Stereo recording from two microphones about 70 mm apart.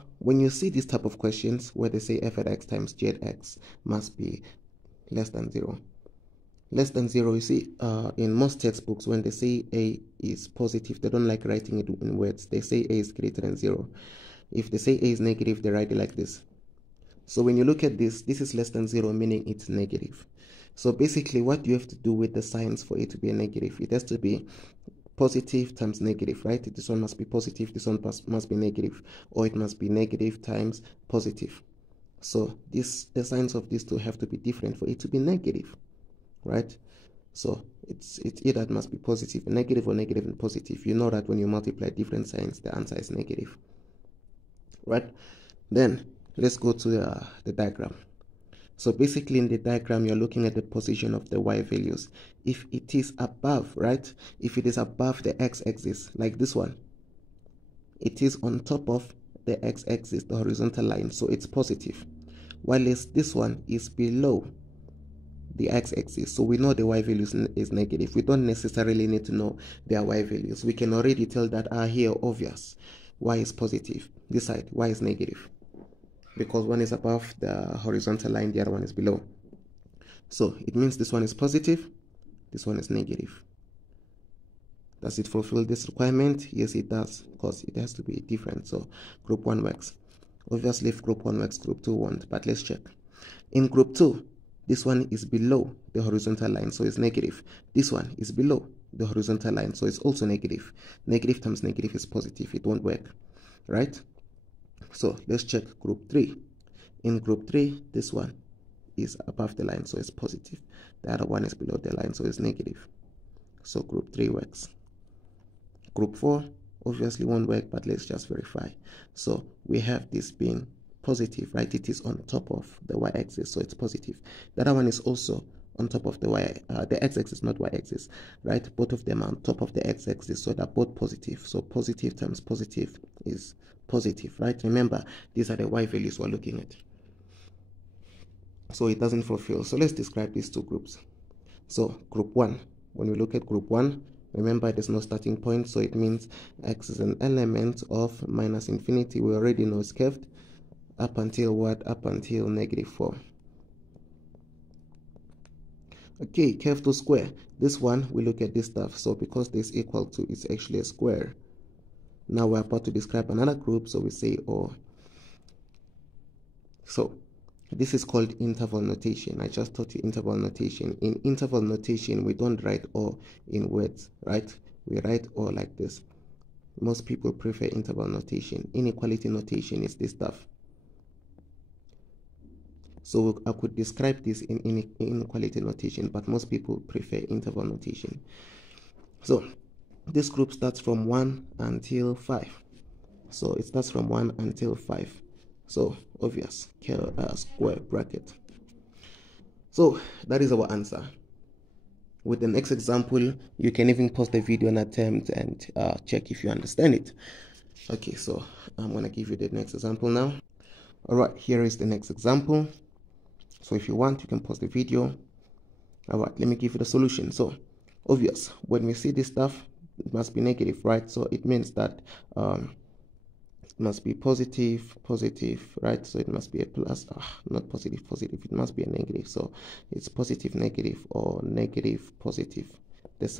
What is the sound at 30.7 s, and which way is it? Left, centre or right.
Speech, right.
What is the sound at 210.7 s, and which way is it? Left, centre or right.
Speech, right.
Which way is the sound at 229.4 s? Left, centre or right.
Right.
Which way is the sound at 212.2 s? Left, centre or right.
Right.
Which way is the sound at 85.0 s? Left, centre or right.
Right.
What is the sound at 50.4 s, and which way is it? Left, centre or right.
Speech, right.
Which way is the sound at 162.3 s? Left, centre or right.
Right.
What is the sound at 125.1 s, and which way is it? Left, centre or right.
Speech, right.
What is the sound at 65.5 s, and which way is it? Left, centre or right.
Speech, right.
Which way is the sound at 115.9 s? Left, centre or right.
Right.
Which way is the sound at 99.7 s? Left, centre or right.
Right.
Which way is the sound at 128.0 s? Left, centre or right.
Right.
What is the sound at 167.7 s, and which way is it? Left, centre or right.
Speech, right.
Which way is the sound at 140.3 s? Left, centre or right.
Right.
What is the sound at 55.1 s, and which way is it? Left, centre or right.
Speech, right.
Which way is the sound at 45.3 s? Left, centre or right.
Right.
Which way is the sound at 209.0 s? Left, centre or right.
Right.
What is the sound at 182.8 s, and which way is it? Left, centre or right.
Speech, right.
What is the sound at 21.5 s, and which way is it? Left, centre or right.
Speech, centre.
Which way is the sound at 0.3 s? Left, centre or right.
Right.